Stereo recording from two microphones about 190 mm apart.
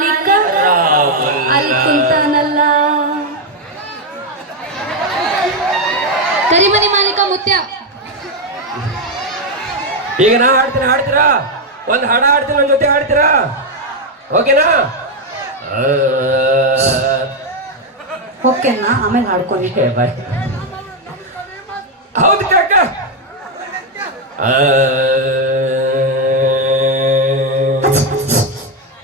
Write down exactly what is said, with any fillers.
ಅಲ್ಲಿ ಕುಂತಾನಲ್ಲ ಕರಿಮನಿ ಮಾಲೀಕ ಮುತ್ಯ. ಈಗ ನಾ ಹಾಡ್ತೀನಿ, ಹಾಡ್ತೀರಾ? ಒಂದ್ ಹಾಡ ಹಾಡ್ತೀನಿ, ನನ್ನ ಜೊತೆ ಹಾಡ್ತೀರಾ? ಓಕೆನಾ? ಓಕೆನಾ? ಆಮೇಲೆ ಹಾಡ್ಕೊಂಡು ಬಾಯ್. ಹೌದು ಕಾಕ.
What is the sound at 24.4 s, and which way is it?
A woman's voice, 40° right (ahead or behind).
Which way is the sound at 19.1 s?
40° right (ahead or behind).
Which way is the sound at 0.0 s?
45° right (ahead or behind).